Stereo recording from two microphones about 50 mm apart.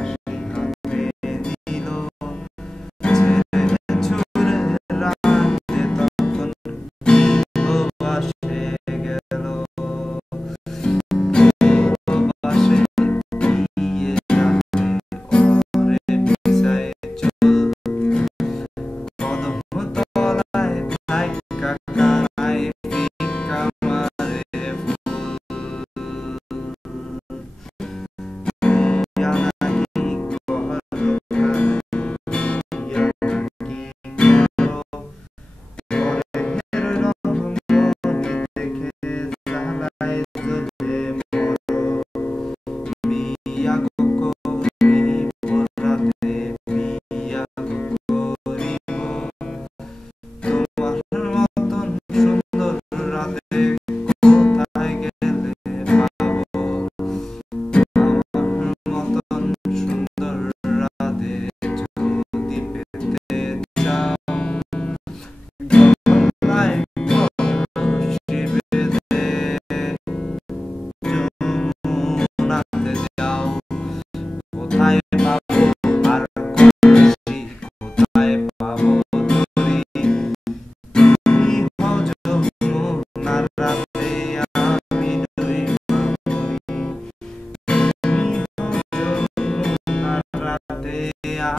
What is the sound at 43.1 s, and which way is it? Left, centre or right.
Music, centre.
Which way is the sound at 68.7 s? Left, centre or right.
Centre.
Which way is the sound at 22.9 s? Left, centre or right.
Centre.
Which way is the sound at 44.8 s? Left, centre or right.
Centre.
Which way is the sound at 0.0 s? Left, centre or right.
Centre.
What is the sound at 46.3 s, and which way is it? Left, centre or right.
Music, centre.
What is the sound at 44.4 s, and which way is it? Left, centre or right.
Music, centre.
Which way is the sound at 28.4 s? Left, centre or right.
Centre.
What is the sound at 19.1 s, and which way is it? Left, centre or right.
Music, centre.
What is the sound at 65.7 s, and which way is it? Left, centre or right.
Music, centre.